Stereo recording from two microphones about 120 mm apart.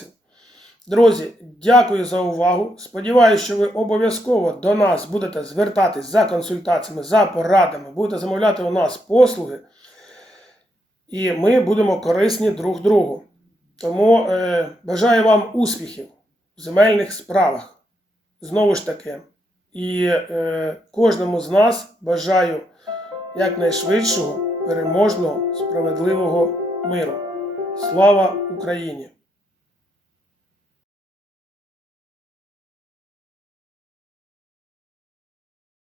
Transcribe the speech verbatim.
Друзі, дякую за увагу. Сподіваюся, що ви обов'язково до нас будете звертатись за консультаціями, за порадами, будете замовляти у нас послуги. І ми будемо корисні друг другу. Тому е, бажаю вам успіхів в земельних справах. Знову ж таки. І е, кожному з нас бажаю якнайшвидшого, переможного, справедливого миру. Слава Україні!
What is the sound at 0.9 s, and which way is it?
Speech, 5° left (ahead or behind).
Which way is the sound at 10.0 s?
5° left (ahead or behind).